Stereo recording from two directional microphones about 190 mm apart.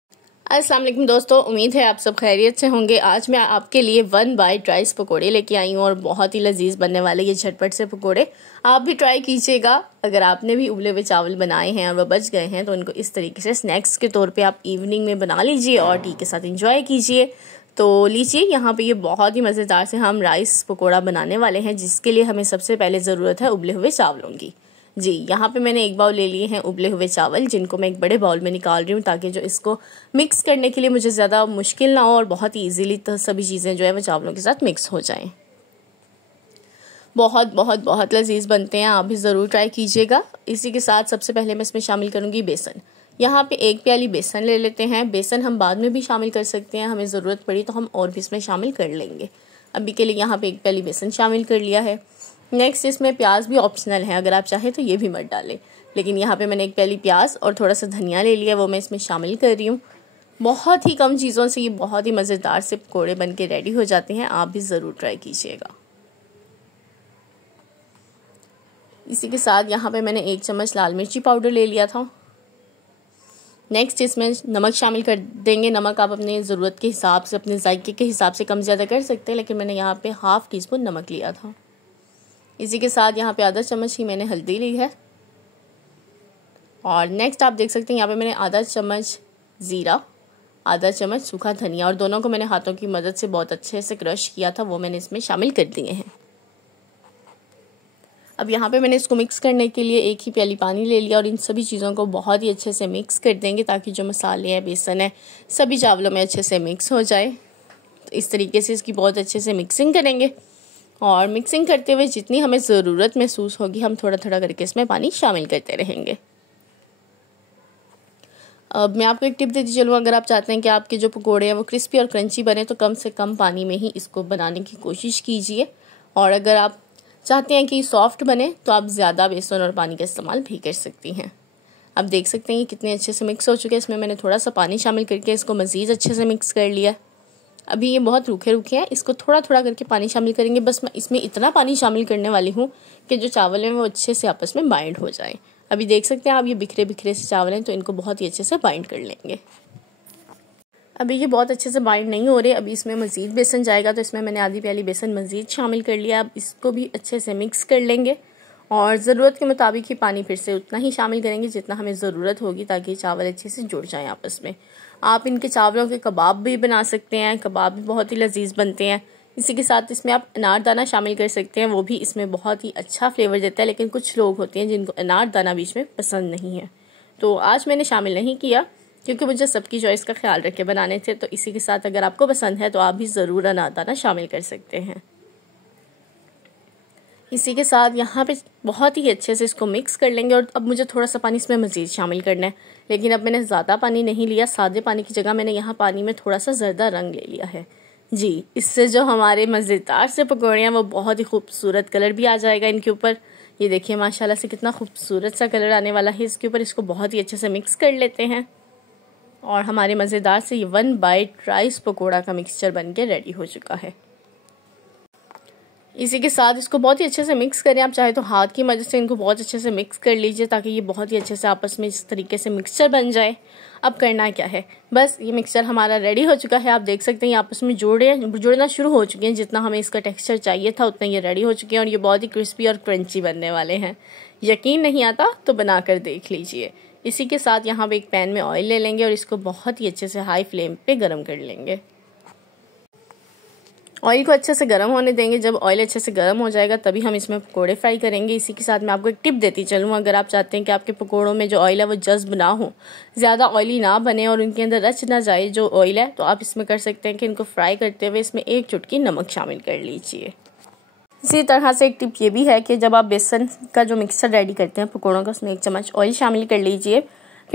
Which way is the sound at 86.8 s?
35° left (ahead or behind).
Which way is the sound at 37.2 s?
35° left (ahead or behind).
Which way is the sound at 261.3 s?
15° left (ahead or behind).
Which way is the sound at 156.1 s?
25° left (ahead or behind).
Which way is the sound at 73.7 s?
30° left (ahead or behind).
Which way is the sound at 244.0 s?
20° left (ahead or behind).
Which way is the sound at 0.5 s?
40° left (ahead or behind).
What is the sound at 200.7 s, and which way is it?
A woman's voice, 25° left (ahead or behind).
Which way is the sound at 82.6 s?
35° left (ahead or behind).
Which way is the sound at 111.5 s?
40° left (ahead or behind).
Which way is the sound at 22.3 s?
30° left (ahead or behind).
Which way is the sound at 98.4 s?
30° left (ahead or behind).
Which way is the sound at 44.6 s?
40° left (ahead or behind).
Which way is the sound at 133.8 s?
35° left (ahead or behind).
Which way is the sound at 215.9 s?
25° left (ahead or behind).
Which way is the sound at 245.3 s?
20° left (ahead or behind).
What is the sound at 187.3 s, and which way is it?
A woman's voice, 30° left (ahead or behind).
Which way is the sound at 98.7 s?
40° left (ahead or behind).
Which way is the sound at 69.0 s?
20° left (ahead or behind).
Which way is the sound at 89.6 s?
35° left (ahead or behind).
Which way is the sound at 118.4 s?
30° left (ahead or behind).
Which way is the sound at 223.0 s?
30° left (ahead or behind).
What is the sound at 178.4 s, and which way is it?
A woman's voice, 30° left (ahead or behind).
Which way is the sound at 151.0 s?
25° left (ahead or behind).